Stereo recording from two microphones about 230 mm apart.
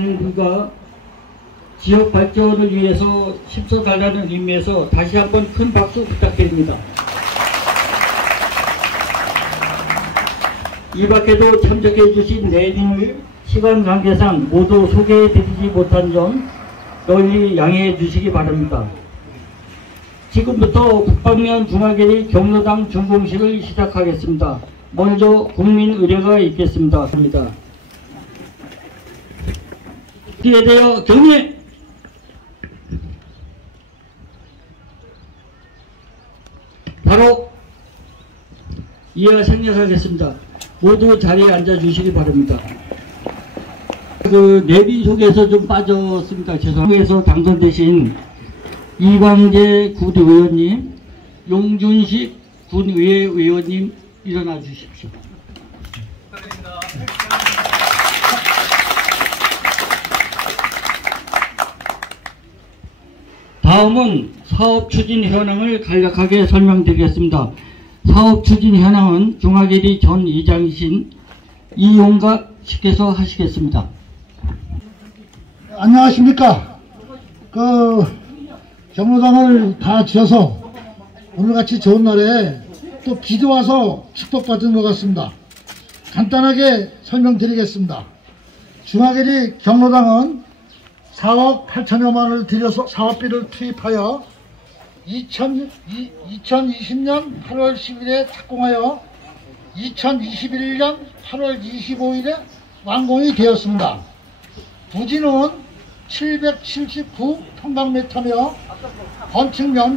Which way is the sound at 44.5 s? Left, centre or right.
Right.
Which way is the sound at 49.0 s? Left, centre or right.
Centre.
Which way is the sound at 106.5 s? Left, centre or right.
Centre.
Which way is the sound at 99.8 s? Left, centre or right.
Centre.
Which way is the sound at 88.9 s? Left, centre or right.
Centre.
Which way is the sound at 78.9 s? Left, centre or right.
Centre.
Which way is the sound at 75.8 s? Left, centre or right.
Centre.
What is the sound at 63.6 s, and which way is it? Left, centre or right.
A man's voice, right.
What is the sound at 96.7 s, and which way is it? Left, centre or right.
Speech, centre.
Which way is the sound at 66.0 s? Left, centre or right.
Right.